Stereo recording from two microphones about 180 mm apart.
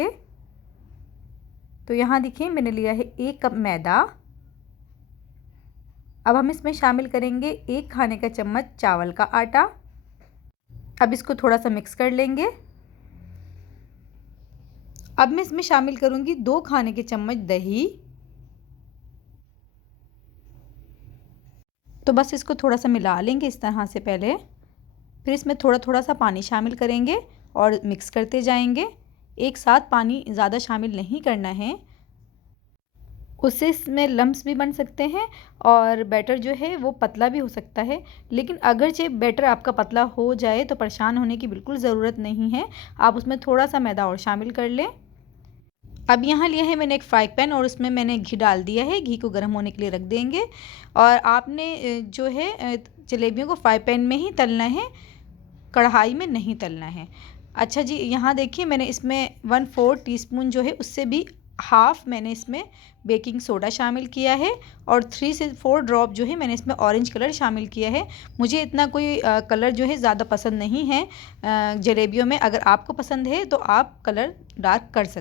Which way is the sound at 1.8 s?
20° left (ahead or behind).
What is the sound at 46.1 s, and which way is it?
A woman's voice, 30° left (ahead or behind).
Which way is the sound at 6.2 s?
20° left (ahead or behind).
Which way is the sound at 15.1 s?
30° left (ahead or behind).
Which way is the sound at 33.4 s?
20° left (ahead or behind).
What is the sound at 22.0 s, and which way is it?
A woman's voice, 30° left (ahead or behind).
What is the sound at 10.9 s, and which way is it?
A woman's voice, 20° left (ahead or behind).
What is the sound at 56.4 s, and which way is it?
A woman's voice, 25° left (ahead or behind).